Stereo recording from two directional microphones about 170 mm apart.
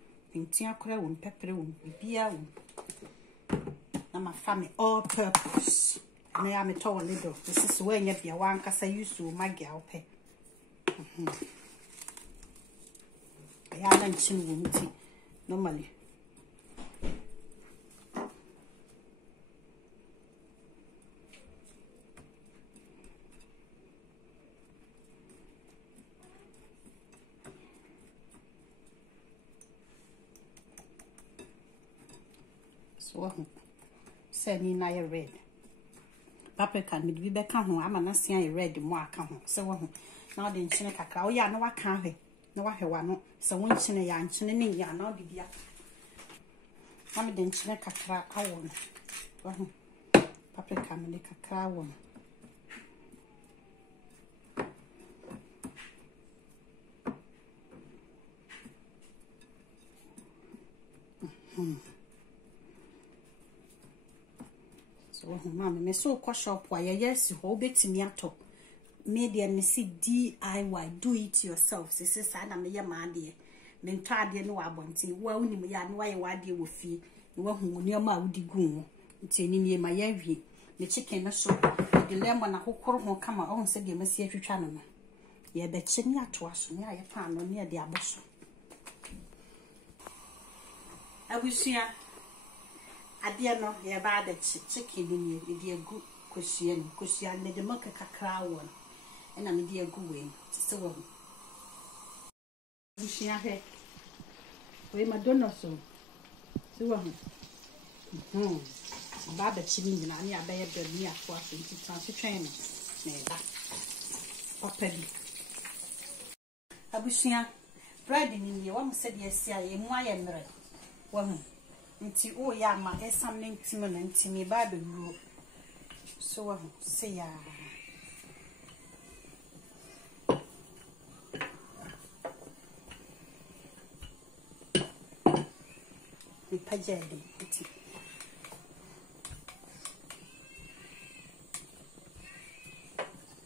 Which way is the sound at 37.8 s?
55° left (ahead or behind).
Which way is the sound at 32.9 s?
50° left (ahead or behind).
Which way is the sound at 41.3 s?
45° left (ahead or behind).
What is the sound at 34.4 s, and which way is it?
A woman's voice, 35° left (ahead or behind).